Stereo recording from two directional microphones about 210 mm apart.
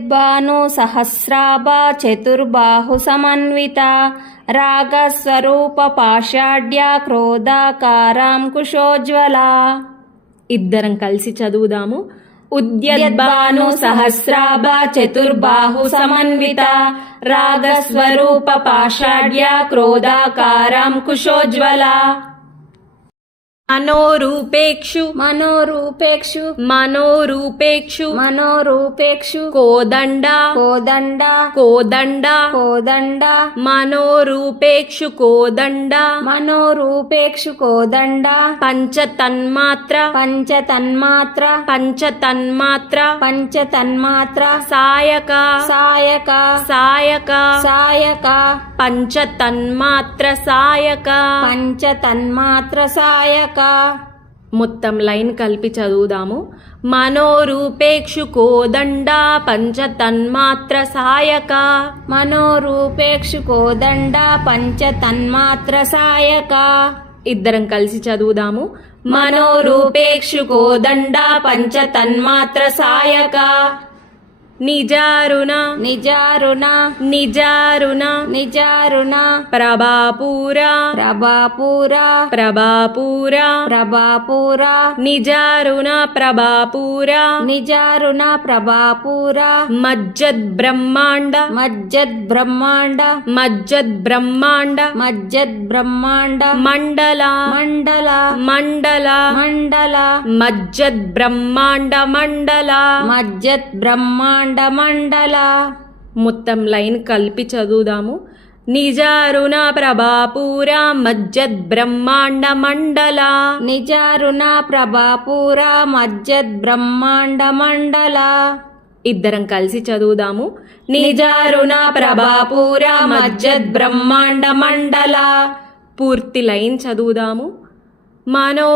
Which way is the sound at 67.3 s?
Centre (ahead or behind).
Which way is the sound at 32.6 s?
20° right (ahead or behind).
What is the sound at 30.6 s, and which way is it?
Speech, 20° right (ahead or behind).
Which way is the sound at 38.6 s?
Centre (ahead or behind).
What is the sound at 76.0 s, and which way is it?
Music, 20° right (ahead or behind).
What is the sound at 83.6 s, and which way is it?
Music, 20° right (ahead or behind).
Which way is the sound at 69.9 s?
Centre (ahead or behind).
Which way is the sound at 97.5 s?
20° right (ahead or behind).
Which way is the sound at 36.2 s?
20° right (ahead or behind).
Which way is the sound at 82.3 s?
Centre (ahead or behind).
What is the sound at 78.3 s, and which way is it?
Music, 20° right (ahead or behind).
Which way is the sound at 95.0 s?
20° right (ahead or behind).